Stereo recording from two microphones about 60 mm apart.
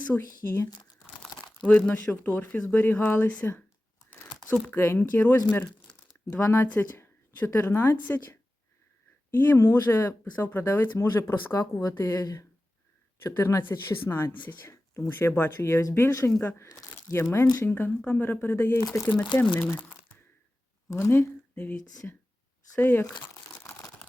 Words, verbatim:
сухі. Видно, що в торфі зберігалися. Цупкенькі. Розмір дванадцять чотирнадцять. І може, писав продавець, може проскакувати чотирнадцять шістнадцять. Тому що я бачу, є ось більшенька, є меншенька. Ну, камера передає їх такими темними. Вони, дивіться, все як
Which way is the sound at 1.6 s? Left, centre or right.
Left.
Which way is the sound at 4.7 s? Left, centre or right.
Left.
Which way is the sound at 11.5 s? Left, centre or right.
Left.